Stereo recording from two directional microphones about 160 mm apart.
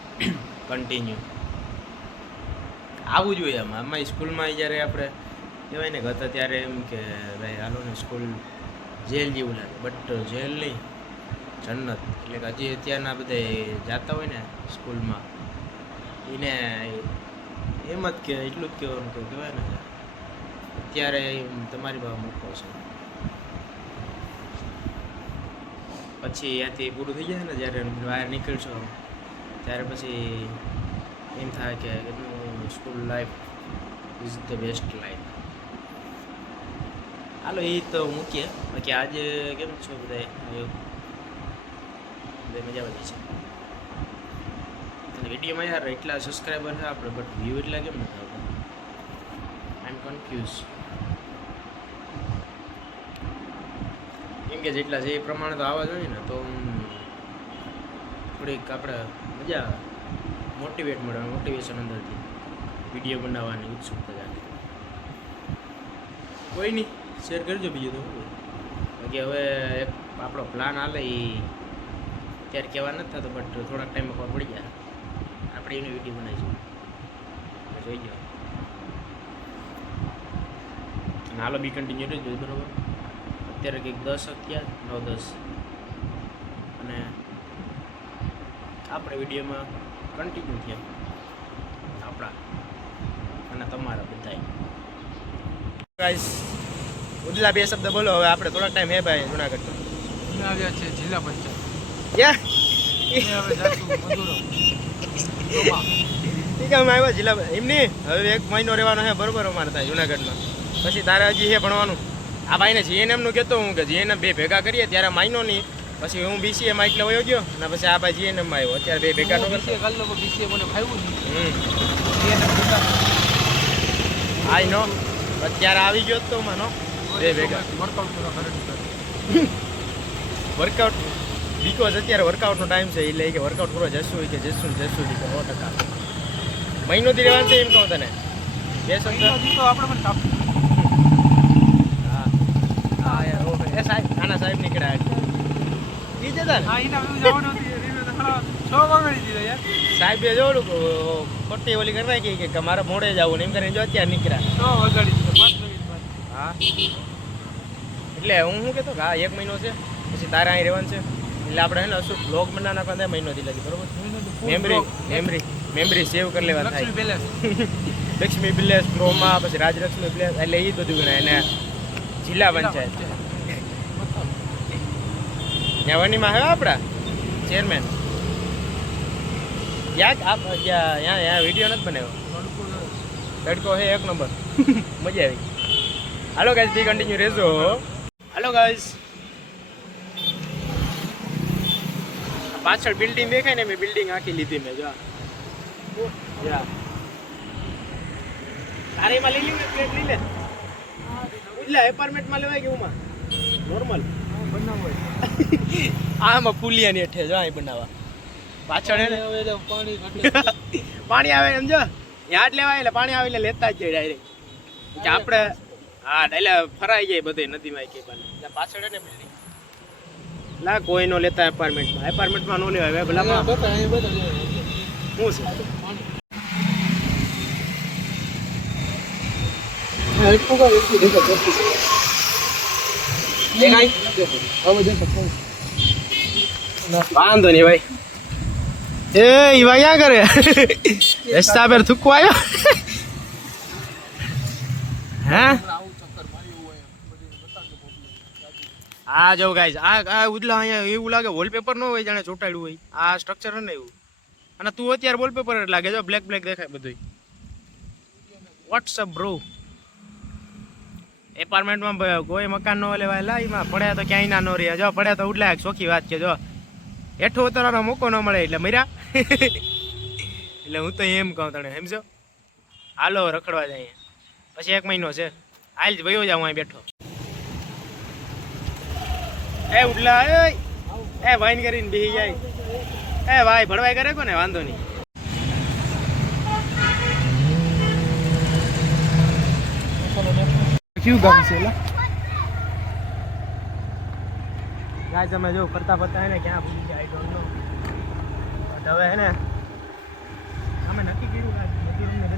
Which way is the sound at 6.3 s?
10° right (ahead or behind).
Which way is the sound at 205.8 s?
10° right (ahead or behind).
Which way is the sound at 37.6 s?
Centre (ahead or behind).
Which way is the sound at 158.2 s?
15° right (ahead or behind).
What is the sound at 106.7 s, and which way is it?
Speech, 10° right (ahead or behind).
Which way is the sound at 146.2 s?
Centre (ahead or behind).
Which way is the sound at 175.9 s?
10° right (ahead or behind).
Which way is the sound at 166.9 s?
5° left (ahead or behind).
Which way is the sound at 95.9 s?
15° right (ahead or behind).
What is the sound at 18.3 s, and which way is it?
A man's voice, 5° right (ahead or behind).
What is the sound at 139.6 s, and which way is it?
Speech, 10° left (ahead or behind).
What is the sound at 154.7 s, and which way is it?
Speech, 20° left (ahead or behind).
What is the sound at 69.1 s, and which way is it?
A man's voice, centre (ahead or behind).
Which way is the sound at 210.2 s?
5° right (ahead or behind).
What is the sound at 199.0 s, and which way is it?
Speech, 55° left (ahead or behind).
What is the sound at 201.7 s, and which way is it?
Speech, 60° left (ahead or behind).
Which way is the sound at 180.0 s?
10° right (ahead or behind).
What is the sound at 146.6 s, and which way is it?
Speech, 15° left (ahead or behind).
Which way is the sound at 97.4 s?
15° right (ahead or behind).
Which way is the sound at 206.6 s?
60° right (ahead or behind).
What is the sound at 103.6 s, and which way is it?
Speech, 10° right (ahead or behind).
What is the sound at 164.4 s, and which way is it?
Speech, 10° right (ahead or behind).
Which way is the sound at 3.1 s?
5° right (ahead or behind).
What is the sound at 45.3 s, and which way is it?
Speech, centre (ahead or behind).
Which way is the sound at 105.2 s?
10° right (ahead or behind).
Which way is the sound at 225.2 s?
5° right (ahead or behind).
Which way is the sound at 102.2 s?
10° right (ahead or behind).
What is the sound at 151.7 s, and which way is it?
Speech, centre (ahead or behind).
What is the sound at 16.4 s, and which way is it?
A man's voice, 5° right (ahead or behind).